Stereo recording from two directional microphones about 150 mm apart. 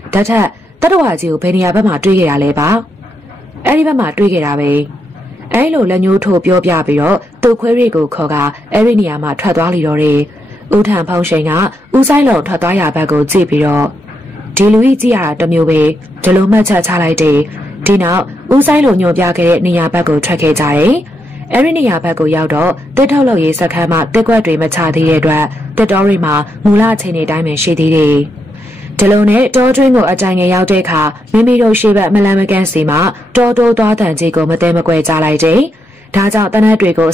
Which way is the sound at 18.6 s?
10° right (ahead or behind).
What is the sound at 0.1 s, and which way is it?
Speech, 15° right (ahead or behind).